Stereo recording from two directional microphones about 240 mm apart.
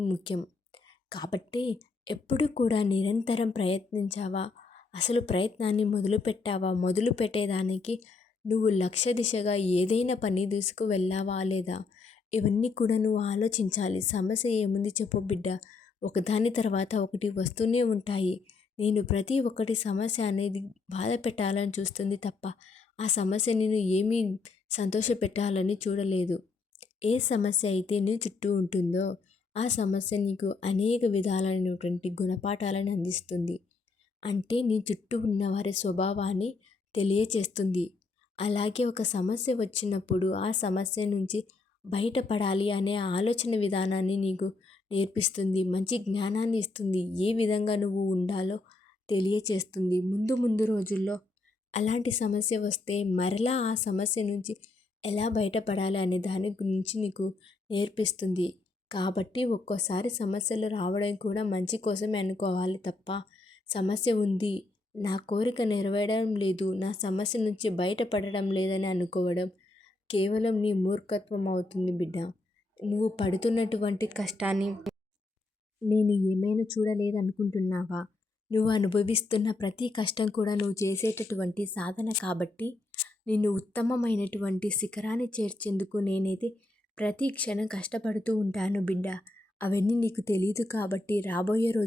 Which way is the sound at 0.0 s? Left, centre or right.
Left.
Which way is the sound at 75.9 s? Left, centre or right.
Centre.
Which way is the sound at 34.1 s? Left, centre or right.
Left.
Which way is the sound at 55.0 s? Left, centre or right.
Left.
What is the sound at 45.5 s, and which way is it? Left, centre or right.
Speech, left.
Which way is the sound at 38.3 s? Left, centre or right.
Left.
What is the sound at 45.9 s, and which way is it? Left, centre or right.
Speech, left.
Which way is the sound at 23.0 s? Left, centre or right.
Left.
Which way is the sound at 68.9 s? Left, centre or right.
Centre.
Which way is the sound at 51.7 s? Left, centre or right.
Left.